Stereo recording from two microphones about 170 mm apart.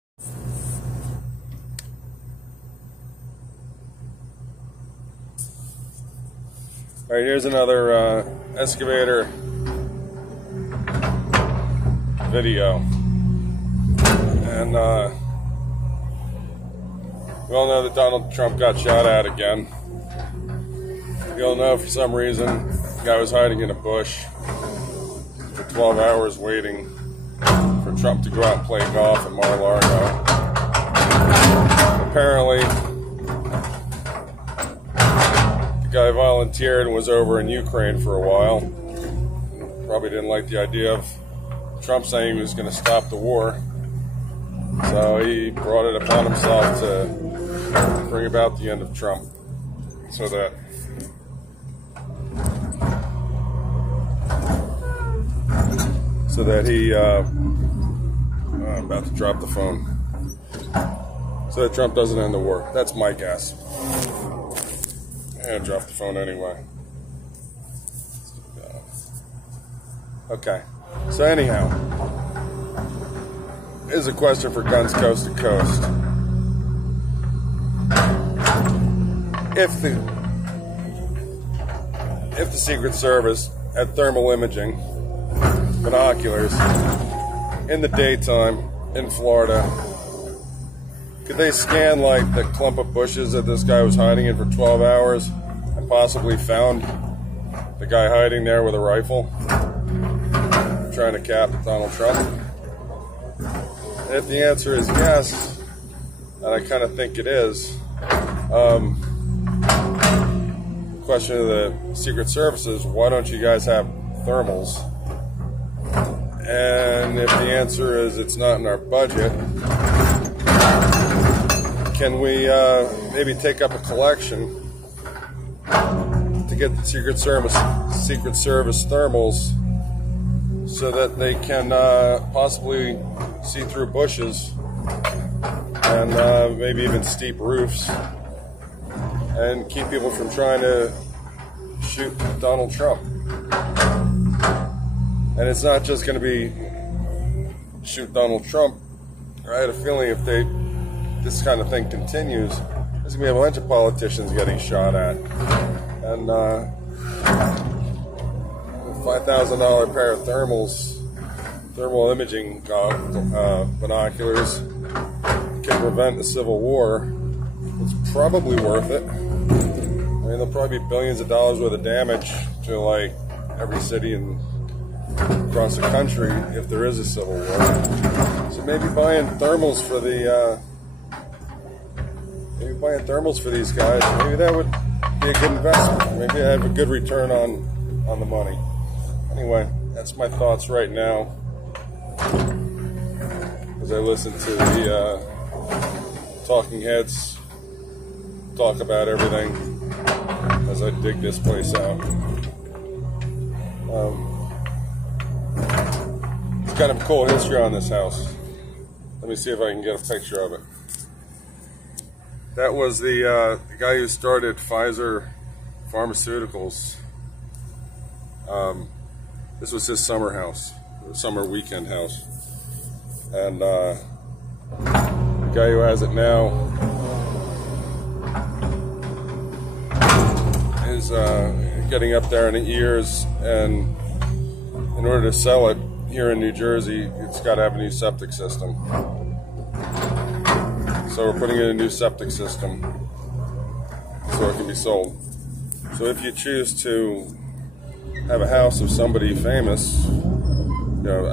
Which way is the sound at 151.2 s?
60° left (ahead or behind).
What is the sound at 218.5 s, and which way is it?
Speech, 15° left (ahead or behind).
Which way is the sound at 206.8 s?
45° left (ahead or behind).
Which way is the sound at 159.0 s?
55° left (ahead or behind).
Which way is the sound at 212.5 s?
15° left (ahead or behind).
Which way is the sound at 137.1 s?
55° left (ahead or behind).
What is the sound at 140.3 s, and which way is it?
Speech, 55° left (ahead or behind).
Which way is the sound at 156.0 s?
55° left (ahead or behind).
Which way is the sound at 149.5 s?
60° left (ahead or behind).